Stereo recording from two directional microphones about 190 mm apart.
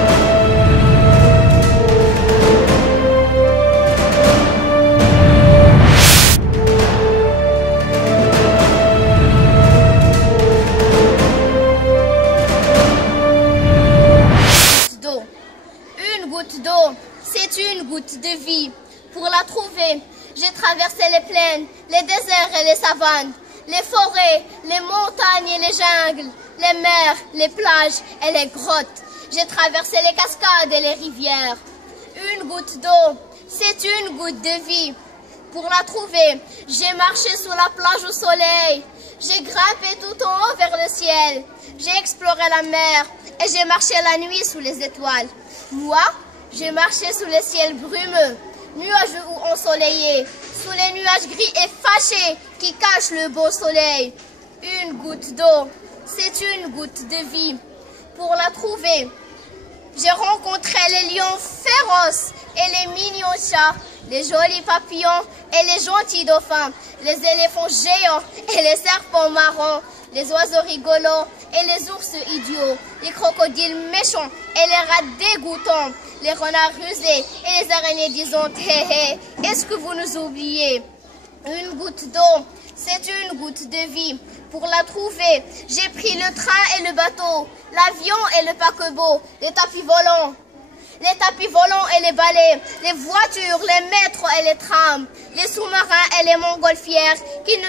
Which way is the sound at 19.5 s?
10° right (ahead or behind).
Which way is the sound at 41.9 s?
5° right (ahead or behind).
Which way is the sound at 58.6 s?
5° right (ahead or behind).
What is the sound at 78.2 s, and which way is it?
A child's voice, 5° right (ahead or behind).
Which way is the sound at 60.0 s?
5° right (ahead or behind).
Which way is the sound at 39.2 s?
10° right (ahead or behind).